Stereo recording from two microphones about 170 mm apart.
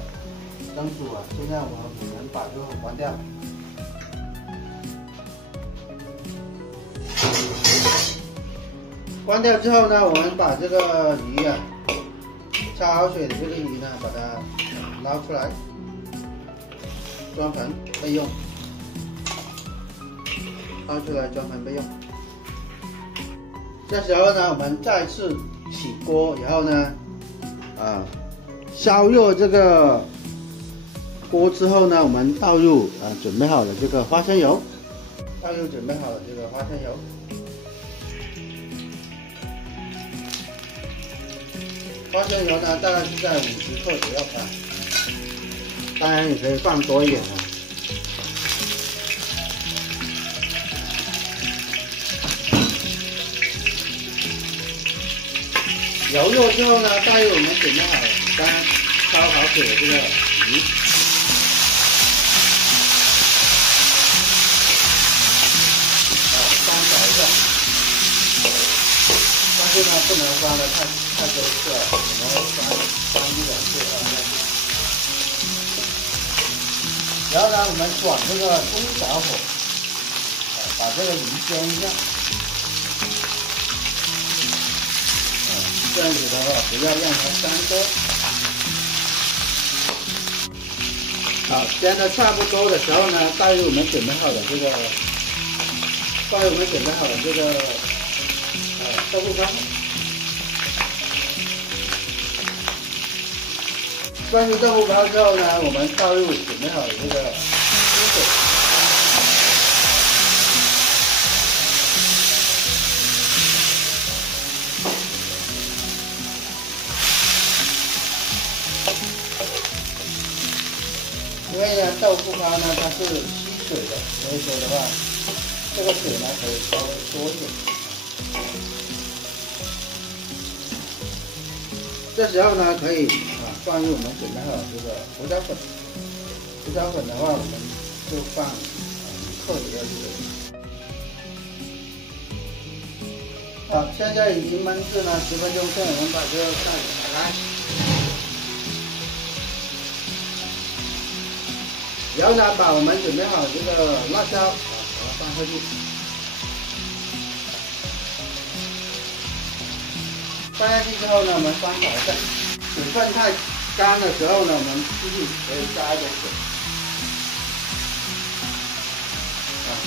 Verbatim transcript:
灯组啊，现在我我们把这个关掉。关掉之后呢，我们把这个鱼啊，焯好水的这个鱼呢，把它捞出来，装盆备用。捞出来装盆备用。这时候呢，我们再次起锅，然后呢，啊，烧热这个锅之后呢，我们倒入啊准备好的这个花生油，倒入准备好的这个花生油，花生油呢大概是在五十克左右啊，当然你可以放多一点啊。油热之后呢，倒入我们准备好的刚刚焯好水的这个鱼。但是呢，不能翻的太太多次了，只能翻翻一两次啊。然后呢，我们转这个中小火，啊，把这个鱼煎一下，啊，这样子的话不要让它干锅。好，煎的差不多的时候呢，倒入我们准备好的这个，倒入我们准备好的这个。豆腐干，灌入豆腐干之后呢，我们倒入准备好的这个清水，因为呢豆腐干呢它是吸水的，所以说的话，这个水呢可以稍微多一点。这时候呢，可以啊放入我们准备好的这个胡椒粉。胡椒粉的话，我们就放啊一克左右就可以。好，现在已经焖制了十分钟，现在我们把这个盖子打开。然后呢，把我们准备好这个辣椒啊，把它放下去。放下去之后呢，我们翻炒一下。水分太干的时候呢，我们继续可以加一点水。啊，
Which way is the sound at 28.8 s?
55° left (ahead or behind).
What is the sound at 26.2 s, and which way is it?
A man's voice, 55° left (ahead or behind).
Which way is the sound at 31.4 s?
70° left (ahead or behind).